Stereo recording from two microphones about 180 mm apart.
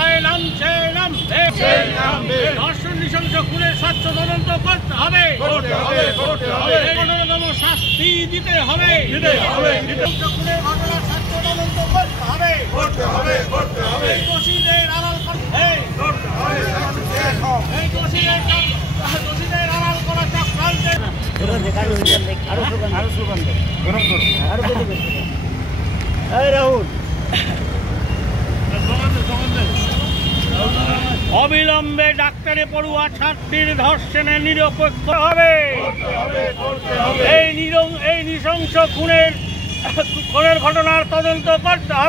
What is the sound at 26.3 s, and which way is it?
Speech, 5° right (ahead or behind).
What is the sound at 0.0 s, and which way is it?
Vehicle, 10° right (ahead or behind).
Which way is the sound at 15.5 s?
25° right (ahead or behind).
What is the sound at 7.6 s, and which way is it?
Speech, 30° right (ahead or behind).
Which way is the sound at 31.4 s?
40° right (ahead or behind).